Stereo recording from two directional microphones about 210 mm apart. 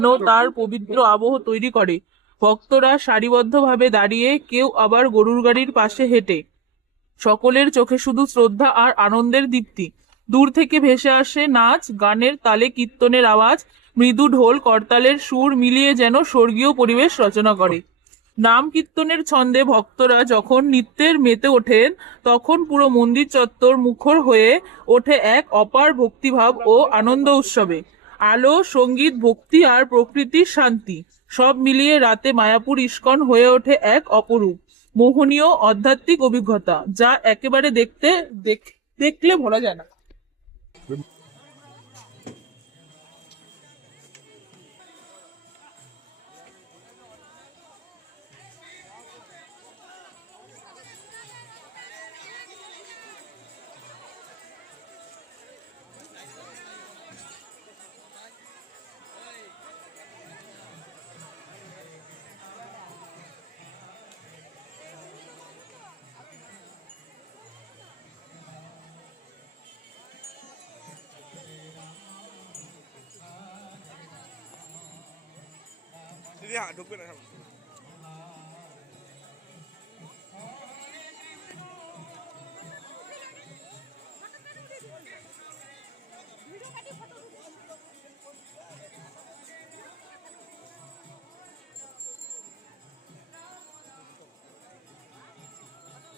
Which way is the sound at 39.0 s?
35° right (ahead or behind).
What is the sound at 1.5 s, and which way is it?
Speech, 40° right (ahead or behind).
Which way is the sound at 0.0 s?
15° right (ahead or behind).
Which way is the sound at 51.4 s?
55° left (ahead or behind).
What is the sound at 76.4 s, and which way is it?
Speech, 10° left (ahead or behind).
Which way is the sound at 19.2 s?
40° right (ahead or behind).